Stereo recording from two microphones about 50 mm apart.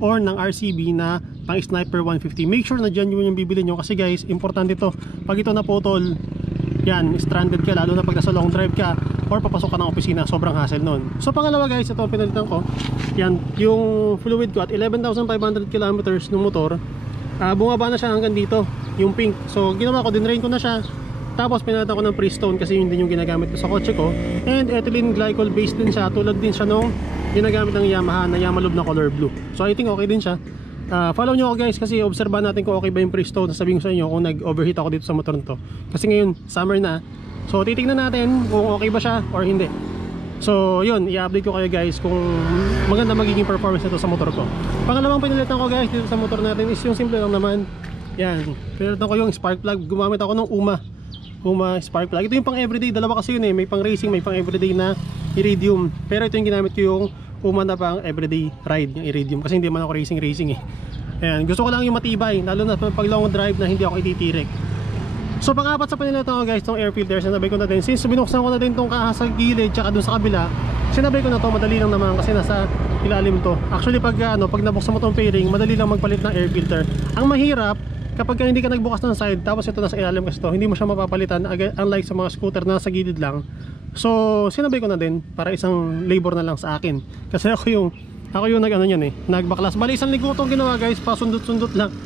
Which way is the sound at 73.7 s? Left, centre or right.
Left.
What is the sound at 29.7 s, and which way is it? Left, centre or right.
Speech, left.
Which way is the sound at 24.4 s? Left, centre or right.
Left.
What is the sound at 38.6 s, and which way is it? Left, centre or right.
Speech, left.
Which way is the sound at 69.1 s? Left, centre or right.
Left.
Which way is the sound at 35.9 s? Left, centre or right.
Left.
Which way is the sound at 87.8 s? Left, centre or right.
Left.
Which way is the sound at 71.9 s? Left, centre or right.
Left.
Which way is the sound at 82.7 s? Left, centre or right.
Left.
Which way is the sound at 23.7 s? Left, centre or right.
Left.